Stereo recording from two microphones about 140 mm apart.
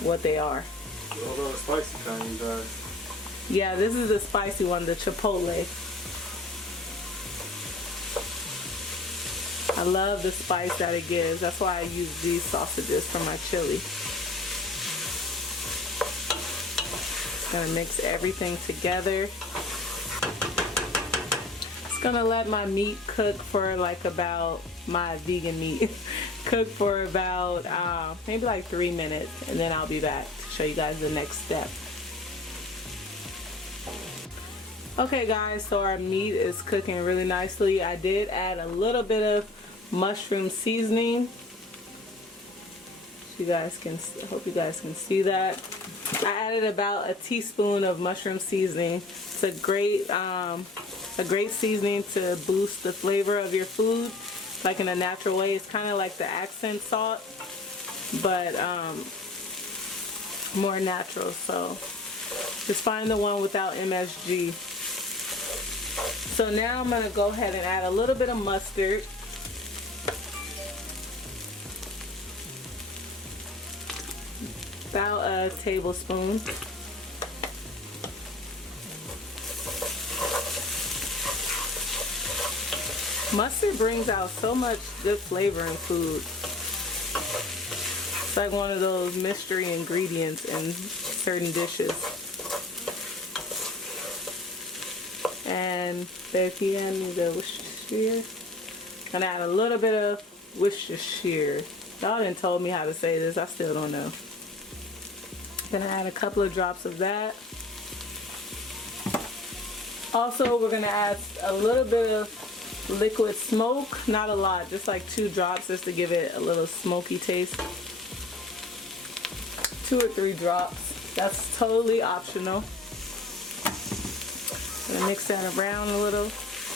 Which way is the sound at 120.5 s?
25° left (ahead or behind).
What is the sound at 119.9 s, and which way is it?
Speech, 35° left (ahead or behind).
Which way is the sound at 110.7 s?
25° left (ahead or behind).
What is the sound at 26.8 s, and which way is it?
Speech, 50° left (ahead or behind).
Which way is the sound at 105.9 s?
45° left (ahead or behind).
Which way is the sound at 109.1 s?
5° left (ahead or behind).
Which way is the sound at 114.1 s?
35° left (ahead or behind).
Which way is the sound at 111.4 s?
5° left (ahead or behind).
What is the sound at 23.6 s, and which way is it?
Speech, 40° left (ahead or behind).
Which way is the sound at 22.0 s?
35° left (ahead or behind).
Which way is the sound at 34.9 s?
35° left (ahead or behind).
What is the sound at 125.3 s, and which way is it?
Speech, 30° left (ahead or behind).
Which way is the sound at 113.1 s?
30° left (ahead or behind).